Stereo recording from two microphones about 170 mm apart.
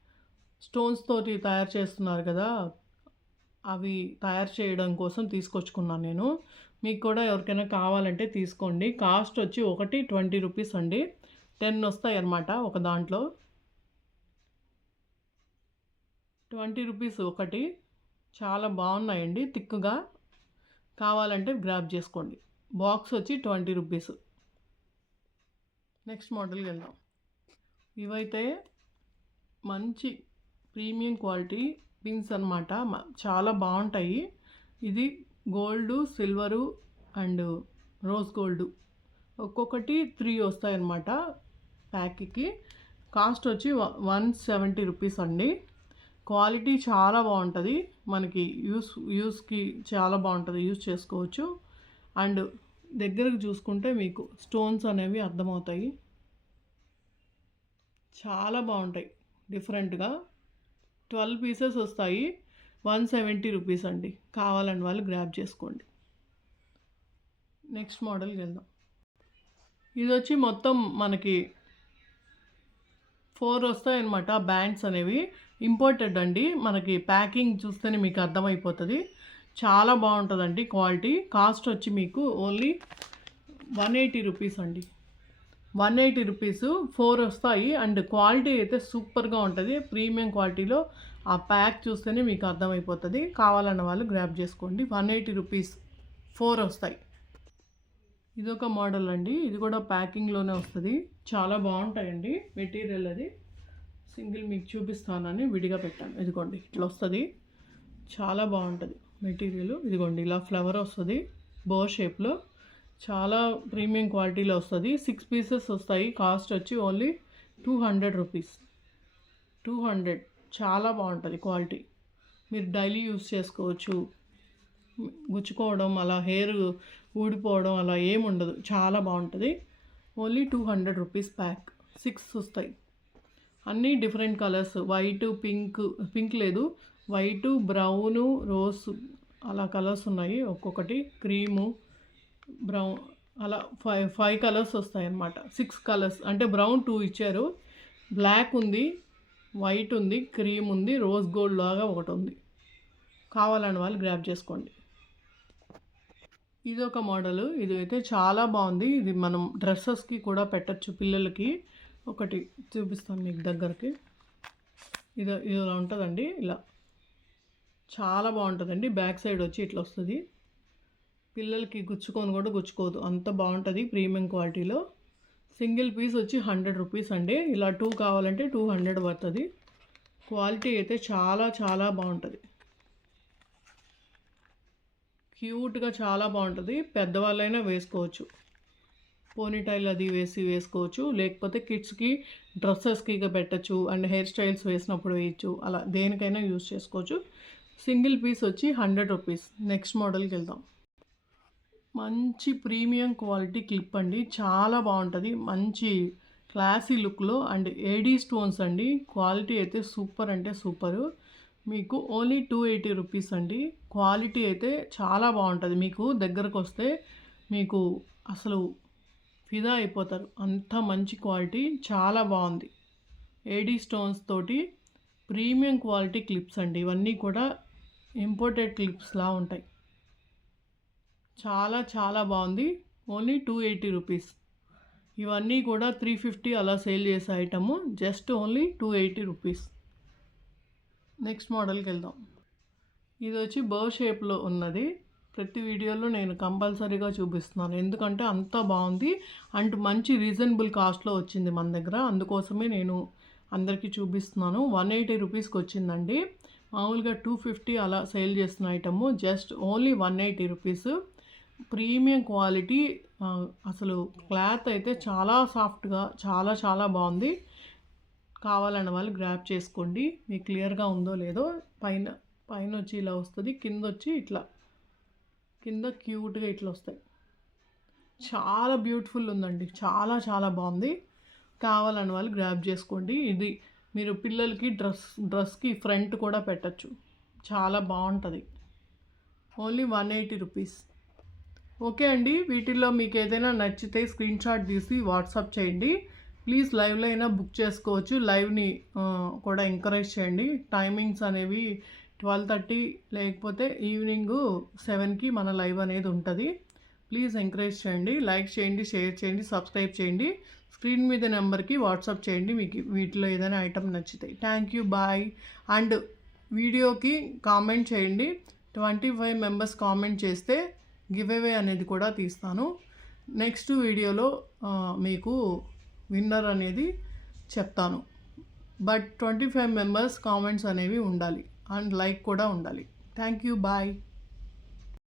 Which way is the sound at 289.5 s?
25° left (ahead or behind).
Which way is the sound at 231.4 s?
30° left (ahead or behind).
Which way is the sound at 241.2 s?
25° left (ahead or behind).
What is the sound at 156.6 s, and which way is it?
Speech, 25° left (ahead or behind).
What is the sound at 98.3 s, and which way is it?
Speech, 25° left (ahead or behind).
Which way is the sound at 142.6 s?
35° left (ahead or behind).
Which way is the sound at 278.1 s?
25° left (ahead or behind).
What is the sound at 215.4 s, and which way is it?
Speech, 30° left (ahead or behind).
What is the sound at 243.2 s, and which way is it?
Speech, 30° left (ahead or behind).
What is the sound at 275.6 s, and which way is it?
Speech, 25° left (ahead or behind).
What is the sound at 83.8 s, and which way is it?
Speech, 45° left (ahead or behind).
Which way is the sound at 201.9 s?
25° left (ahead or behind).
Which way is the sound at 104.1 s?
40° left (ahead or behind).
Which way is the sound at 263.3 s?
30° left (ahead or behind).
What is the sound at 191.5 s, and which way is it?
Speech, 35° left (ahead or behind).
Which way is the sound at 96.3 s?
20° left (ahead or behind).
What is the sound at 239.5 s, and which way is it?
Speech, 25° left (ahead or behind).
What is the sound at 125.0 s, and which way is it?
Speech, 40° left (ahead or behind).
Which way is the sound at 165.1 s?
35° left (ahead or behind).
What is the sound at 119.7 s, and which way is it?
Speech, 35° left (ahead or behind).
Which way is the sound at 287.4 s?
25° left (ahead or behind).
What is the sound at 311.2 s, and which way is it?
Speech, 25° left (ahead or behind).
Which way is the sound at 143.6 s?
30° left (ahead or behind).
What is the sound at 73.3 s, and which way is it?
Speech, 30° left (ahead or behind).